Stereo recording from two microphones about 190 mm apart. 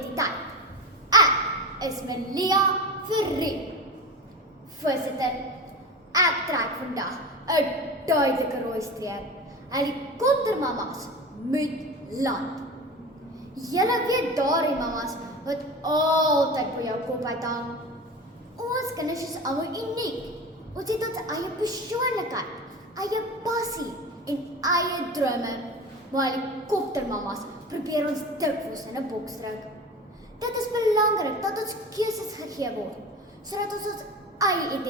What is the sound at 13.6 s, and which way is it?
A woman's voice, 20° right (ahead or behind).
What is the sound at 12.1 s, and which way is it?
A woman's voice, 20° right (ahead or behind).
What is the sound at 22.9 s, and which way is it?
A woman's voice, 20° right (ahead or behind).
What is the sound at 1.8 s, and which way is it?
A woman's voice, 20° right (ahead or behind).